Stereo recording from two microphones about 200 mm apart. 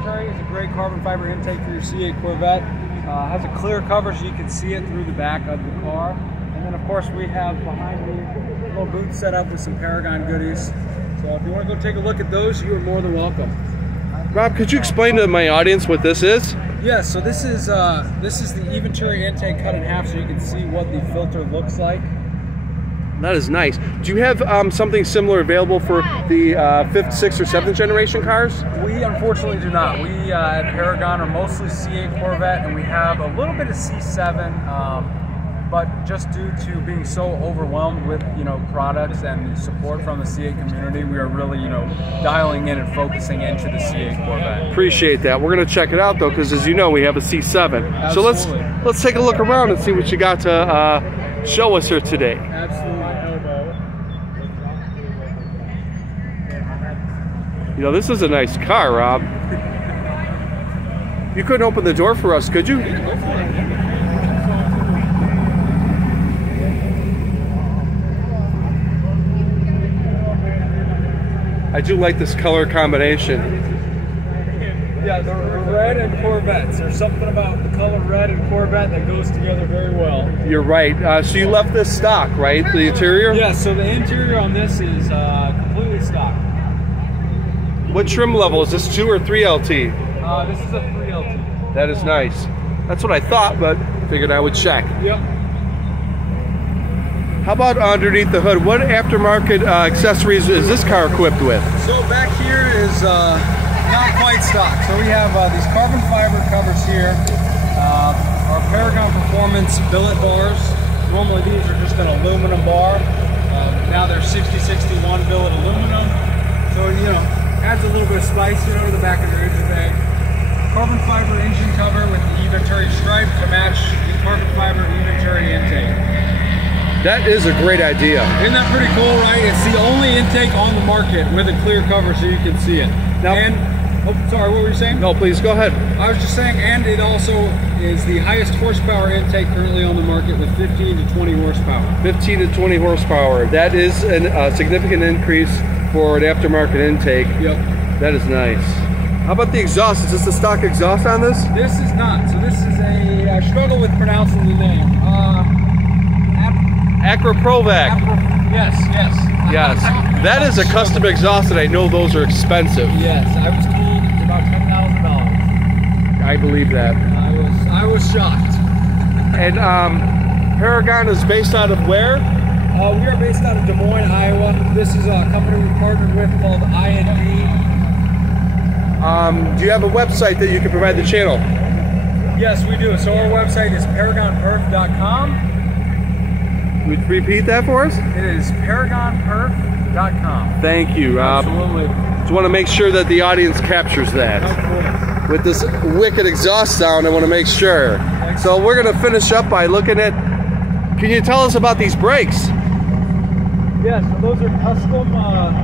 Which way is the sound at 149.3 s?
5° right (ahead or behind).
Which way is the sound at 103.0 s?
65° right (ahead or behind).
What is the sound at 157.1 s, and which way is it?
Speech, 5° right (ahead or behind).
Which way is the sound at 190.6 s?
10° right (ahead or behind).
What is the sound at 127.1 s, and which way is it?
Speech, 15° right (ahead or behind).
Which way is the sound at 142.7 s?
5° right (ahead or behind).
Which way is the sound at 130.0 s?
65° right (ahead or behind).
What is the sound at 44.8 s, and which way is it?
Speech, 10° right (ahead or behind).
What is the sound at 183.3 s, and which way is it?
Speech, 50° right (ahead or behind).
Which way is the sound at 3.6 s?
15° left (ahead or behind).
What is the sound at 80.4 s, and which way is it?
Speech, 10° right (ahead or behind).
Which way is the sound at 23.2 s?
5° right (ahead or behind).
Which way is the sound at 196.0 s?
20° right (ahead or behind).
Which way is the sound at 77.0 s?
50° right (ahead or behind).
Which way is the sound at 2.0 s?
25° left (ahead or behind).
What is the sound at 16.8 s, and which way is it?
Speech, 60° right (ahead or behind).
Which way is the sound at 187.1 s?
10° right (ahead or behind).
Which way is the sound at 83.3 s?
35° right (ahead or behind).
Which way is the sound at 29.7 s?
Centre (ahead or behind).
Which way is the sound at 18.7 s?
45° right (ahead or behind).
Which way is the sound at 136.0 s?
65° right (ahead or behind).